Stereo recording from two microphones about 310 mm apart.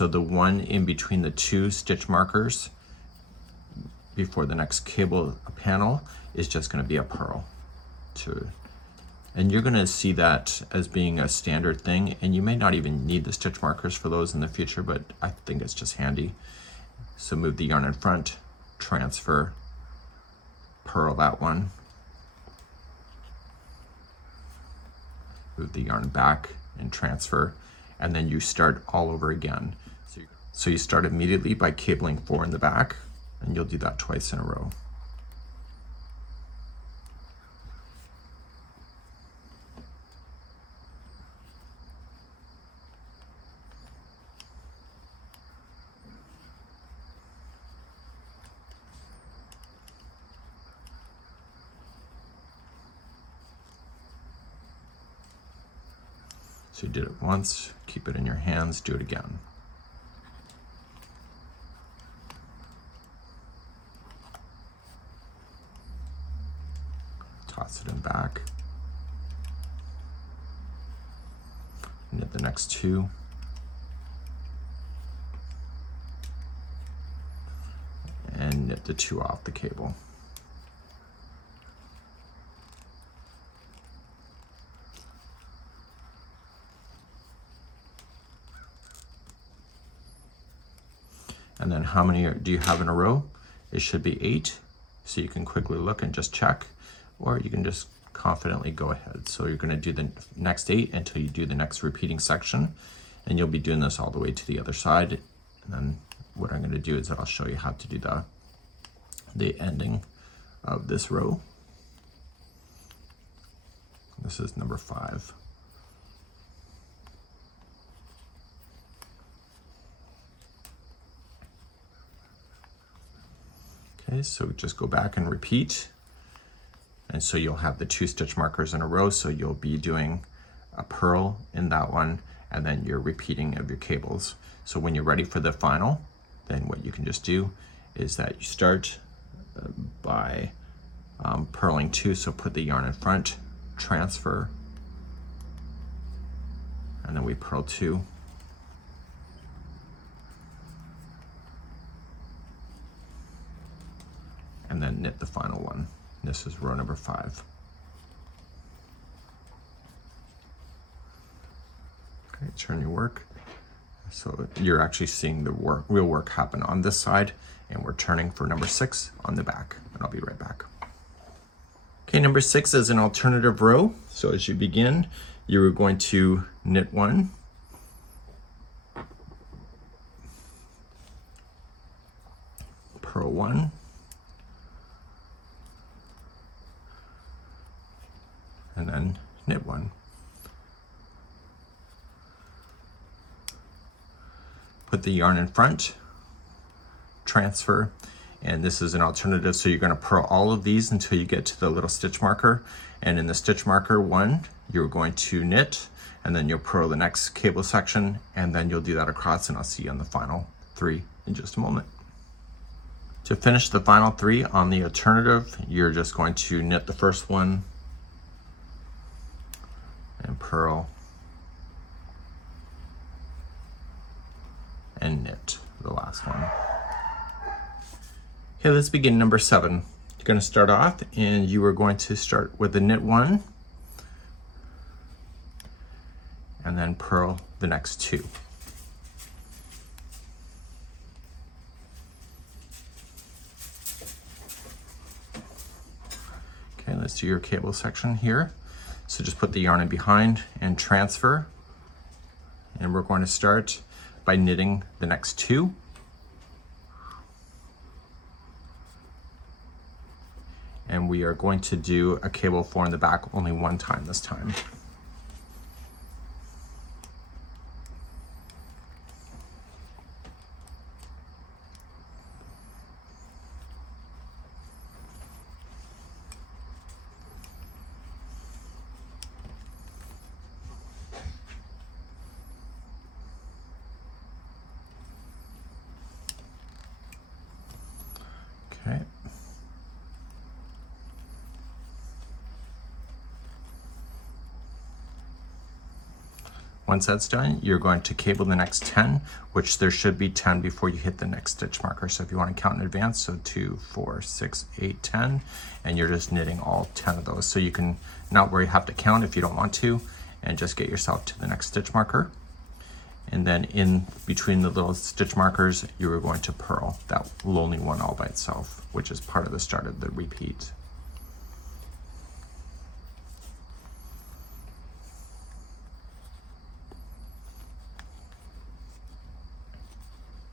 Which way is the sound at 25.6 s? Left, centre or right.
Centre.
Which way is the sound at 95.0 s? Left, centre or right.
Centre.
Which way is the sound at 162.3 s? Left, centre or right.
Centre.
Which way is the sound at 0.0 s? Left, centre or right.
Centre.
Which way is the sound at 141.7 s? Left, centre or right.
Centre.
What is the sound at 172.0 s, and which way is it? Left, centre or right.
Speech, centre.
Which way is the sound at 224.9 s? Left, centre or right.
Centre.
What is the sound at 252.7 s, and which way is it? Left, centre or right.
Speech, centre.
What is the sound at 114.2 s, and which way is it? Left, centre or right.
Speech, centre.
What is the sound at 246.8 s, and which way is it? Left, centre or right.
Speech, centre.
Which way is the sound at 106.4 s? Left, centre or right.
Centre.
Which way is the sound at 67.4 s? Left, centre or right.
Centre.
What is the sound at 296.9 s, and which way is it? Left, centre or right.
Speech, centre.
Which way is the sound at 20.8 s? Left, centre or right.
Centre.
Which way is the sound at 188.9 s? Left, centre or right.
Centre.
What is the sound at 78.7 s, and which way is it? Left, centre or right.
Speech, centre.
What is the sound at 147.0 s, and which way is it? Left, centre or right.
Speech, centre.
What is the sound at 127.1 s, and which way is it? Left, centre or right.
Speech, centre.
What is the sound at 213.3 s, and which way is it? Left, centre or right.
Speech, centre.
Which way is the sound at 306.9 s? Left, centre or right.
Centre.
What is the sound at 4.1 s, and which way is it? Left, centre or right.
Speech, centre.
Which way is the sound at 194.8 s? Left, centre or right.
Centre.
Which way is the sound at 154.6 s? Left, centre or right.
Centre.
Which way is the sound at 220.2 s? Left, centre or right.
Centre.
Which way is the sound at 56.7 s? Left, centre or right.
Centre.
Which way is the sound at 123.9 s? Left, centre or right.
Centre.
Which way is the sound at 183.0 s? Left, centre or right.
Centre.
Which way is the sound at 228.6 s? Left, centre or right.
Centre.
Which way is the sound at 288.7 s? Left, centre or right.
Centre.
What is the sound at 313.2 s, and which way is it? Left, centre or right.
Speech, centre.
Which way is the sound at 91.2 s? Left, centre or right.
Centre.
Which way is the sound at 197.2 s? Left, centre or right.
Centre.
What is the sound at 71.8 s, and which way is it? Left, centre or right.
Speech, centre.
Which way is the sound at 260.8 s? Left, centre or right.
Centre.